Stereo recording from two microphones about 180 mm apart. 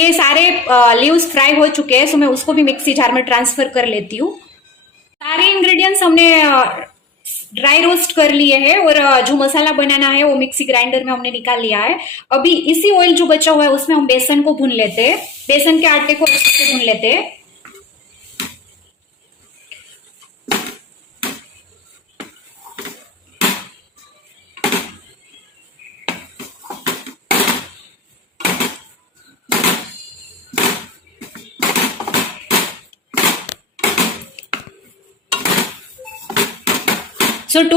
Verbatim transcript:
ये सारे leaves fry हो चुके हैं, सो मैं उसको भी मिक्सी जार में ट्रांसफर कर लेती हूँ। सारे इंग्रेडिएंट्स हमने ड्राई रोस्ट कर लिए हैं और जो मसाला बनाना है वो मिक्सी ग्राइंडर में हमने निकाल लिया है। अभी इसी ऑयल जो बचा हुआ है उसमें हम बेसन को भून लेते हैं, बेसन के आटे को अच्छे से भून लेते हैं। So,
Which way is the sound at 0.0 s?
10° left (ahead or behind).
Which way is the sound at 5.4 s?
10° left (ahead or behind).